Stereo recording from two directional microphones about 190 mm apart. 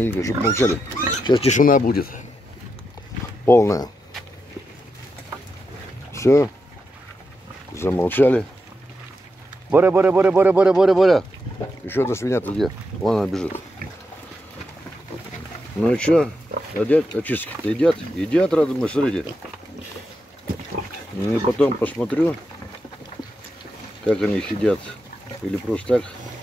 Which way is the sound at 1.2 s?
25° left (ahead or behind).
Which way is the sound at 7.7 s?
10° left (ahead or behind).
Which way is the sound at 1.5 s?
45° left (ahead or behind).